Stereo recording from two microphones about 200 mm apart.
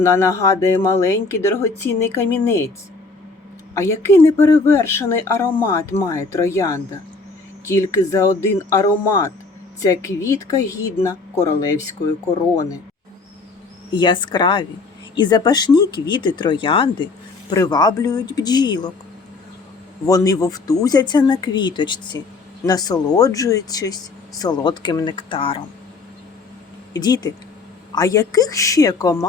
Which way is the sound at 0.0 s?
15° left (ahead or behind).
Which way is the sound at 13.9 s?
25° left (ahead or behind).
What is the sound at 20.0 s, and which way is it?
Speech, 15° left (ahead or behind).